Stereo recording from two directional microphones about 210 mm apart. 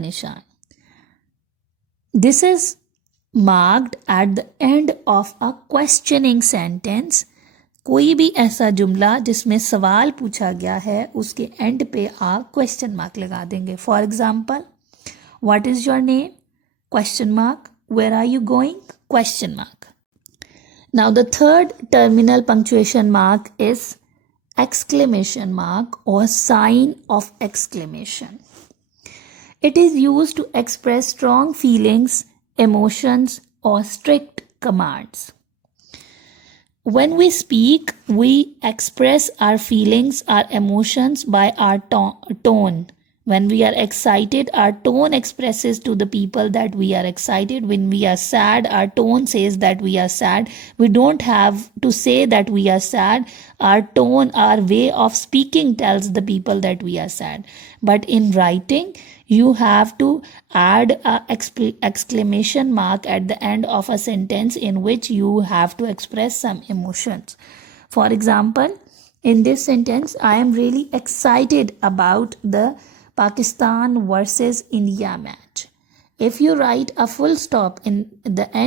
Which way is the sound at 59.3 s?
40° right (ahead or behind).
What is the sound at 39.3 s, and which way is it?
A woman's voice, 50° right (ahead or behind).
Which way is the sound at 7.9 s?
55° right (ahead or behind).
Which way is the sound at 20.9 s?
55° right (ahead or behind).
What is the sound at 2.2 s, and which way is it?
A woman's voice, 50° right (ahead or behind).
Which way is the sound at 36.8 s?
50° right (ahead or behind).